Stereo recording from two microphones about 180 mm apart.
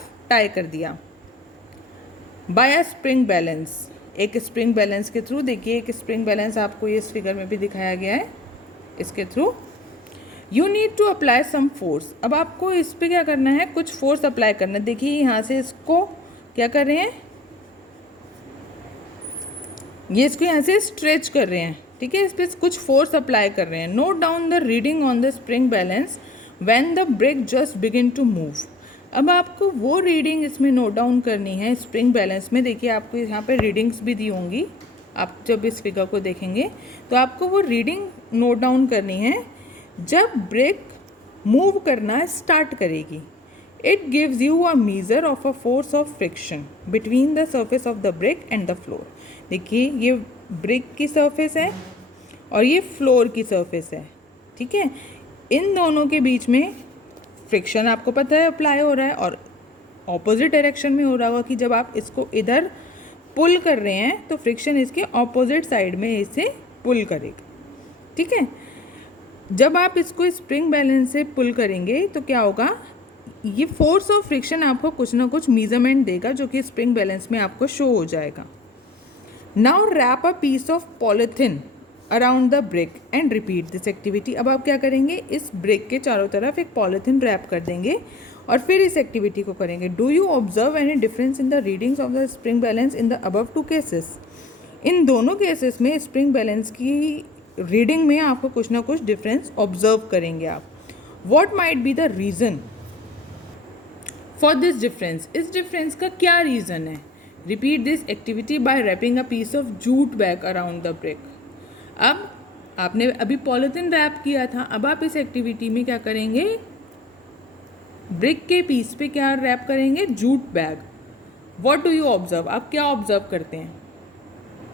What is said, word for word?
Tie कर दिया। Bye अ spring balance, एक स्प्रिंग बैलेंस के थ्रू, देखिए एक स्प्रिंग बैलेंस आपको ये इस फिगर में भी दिखाया गया है, इसके through you need to apply some force. अब आपको इस पर क्या करना है, कुछ फोर्स अप्लाई करना है। देखिए यहाँ से इसको क्या कर रहे हैं, ये इसको यहाँ से स्ट्रेच कर रहे हैं, ठीक है, इस पर कुछ फोर्स अप्लाई कर रहे हैं। Note down the reading on the spring balance when the brick just begin to move. अब आपको वो रीडिंग इसमें नोट डाउन करनी है स्प्रिंग बैलेंस में। देखिए आपको यहाँ पे रीडिंग्स भी दी होंगी, आप जब इस फिगर को देखेंगे तो आपको वो रीडिंग नोट डाउन करनी है जब ब्रिक मूव करना स्टार्ट करेगी। It gives you a measure of a force of friction between the surface of the brick and the floor. देखिए ये ब्रिक की सरफेस है और ये फ्लोर की सरफेस है, ठीक है, इन दोनों के बीच में फ्रिक्शन आपको पता है अप्लाई हो रहा है, और ऑपोजिट डायरेक्शन में हो रहा होगा कि जब आप इसको इधर पुल कर रहे हैं तो फ्रिक्शन इसके ऑपोजिट साइड में इसे पुल करेगा, ठीक है। जब आप इसको स्प्रिंग बैलेंस से पुल करेंगे तो क्या होगा, ये फोर्स ऑफ फ्रिक्शन आपको कुछ ना कुछ मेजरमेंट देगा जो कि स्प्रिंग बैलेंस में आपको शो हो जाएगा। Now rap a piece of polythene around the brick and repeat this activity. अब आप क्या करेंगे, इस ब्रिक के चारों तरफ एक पॉलीथिन रैप कर देंगे और फिर इस एक्टिविटी को करेंगे। Do you observe any difference in the readings of the spring balance in the above to cases. इन दोनों केसेस में स्प्रिंग बैलेंस की रीडिंग में आपको कुछ ना कुछ डिफरेंस ऑब्जर्व करेंगे आप। What might be the reason for this difference, इस डिफरेंस का क्या रीज़न है। Repeat this activity by wrapping a piece of jute bag around the brick. अब आपने अभी पॉलीथिन रैप किया था, अब आप इस एक्टिविटी में क्या करेंगे, ब्रिक के पीस पे क्या रैप करेंगे, jute bag. What do you observe, आप क्या ऑब्जर्व करते हैं।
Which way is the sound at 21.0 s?
50° left (ahead or behind).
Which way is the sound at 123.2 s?
50° left (ahead or behind).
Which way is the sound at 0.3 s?
50° left (ahead or behind).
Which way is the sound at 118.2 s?
50° left (ahead or behind).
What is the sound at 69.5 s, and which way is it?
Speech, 45° left (ahead or behind).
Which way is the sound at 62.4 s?
50° left (ahead or behind).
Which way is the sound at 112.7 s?
50° left (ahead or behind).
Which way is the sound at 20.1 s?
50° left (ahead or behind).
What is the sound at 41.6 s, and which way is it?
A woman's voice, 40° left (ahead or behind).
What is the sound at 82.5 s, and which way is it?
Speech, 50° left (ahead or behind).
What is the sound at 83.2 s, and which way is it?
Speech, 55° left (ahead or behind).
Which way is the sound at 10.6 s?
50° left (ahead or behind).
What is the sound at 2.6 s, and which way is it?
A woman's voice, 50° left (ahead or behind).